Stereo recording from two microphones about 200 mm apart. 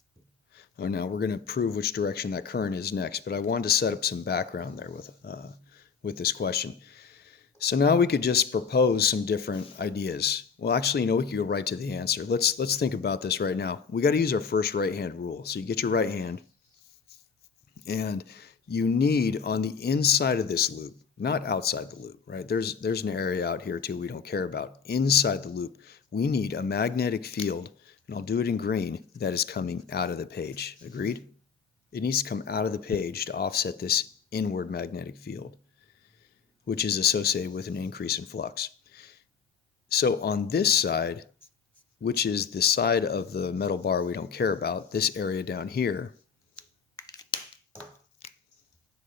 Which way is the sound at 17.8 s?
55° left (ahead or behind).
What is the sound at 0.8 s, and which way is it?
Speech, 50° left (ahead or behind).